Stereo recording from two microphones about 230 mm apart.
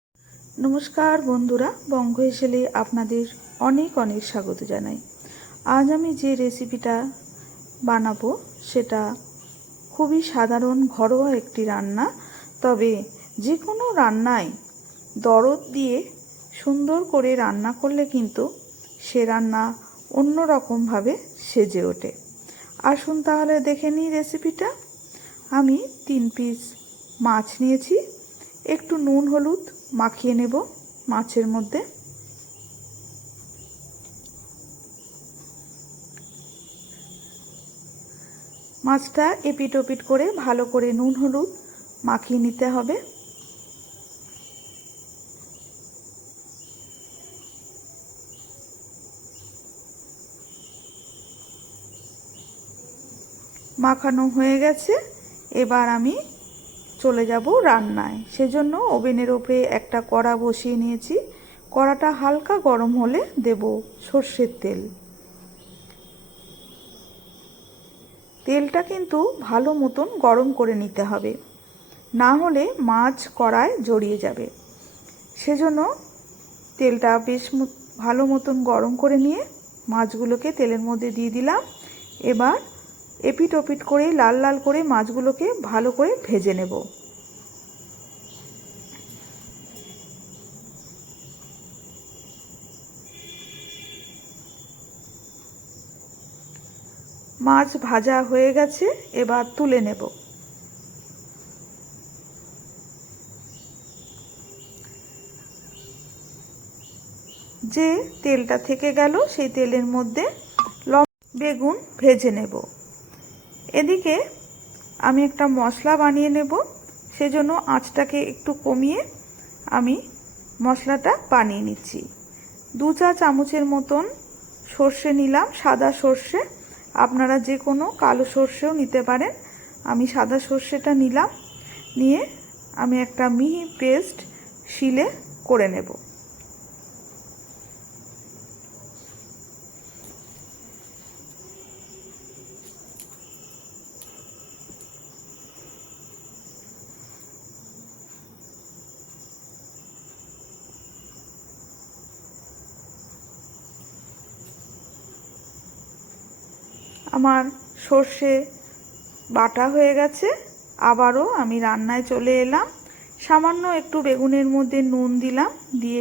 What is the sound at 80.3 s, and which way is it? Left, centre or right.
Speech, right.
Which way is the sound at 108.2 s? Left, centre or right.
Right.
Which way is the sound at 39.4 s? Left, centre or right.
Right.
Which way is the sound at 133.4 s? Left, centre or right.
Centre.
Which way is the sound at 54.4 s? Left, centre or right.
Right.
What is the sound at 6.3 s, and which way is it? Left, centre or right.
Speech, centre.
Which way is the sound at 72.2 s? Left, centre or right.
Centre.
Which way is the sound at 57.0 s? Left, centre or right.
Centre.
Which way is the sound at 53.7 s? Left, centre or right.
Centre.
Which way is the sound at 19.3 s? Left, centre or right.
Centre.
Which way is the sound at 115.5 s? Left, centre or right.
Centre.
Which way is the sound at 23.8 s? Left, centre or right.
Right.